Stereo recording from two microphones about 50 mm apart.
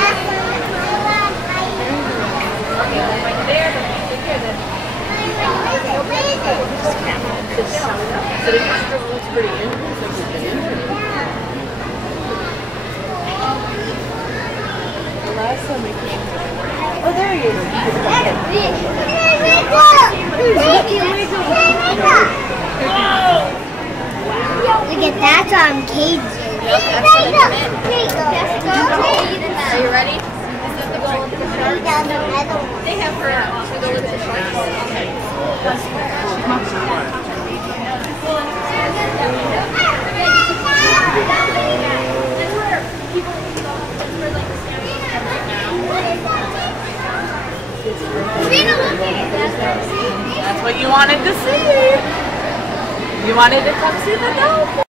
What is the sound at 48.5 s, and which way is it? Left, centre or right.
Children playing, centre.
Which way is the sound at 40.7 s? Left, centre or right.
Left.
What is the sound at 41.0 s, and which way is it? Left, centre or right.
Children playing, left.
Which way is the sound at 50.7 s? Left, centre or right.
Right.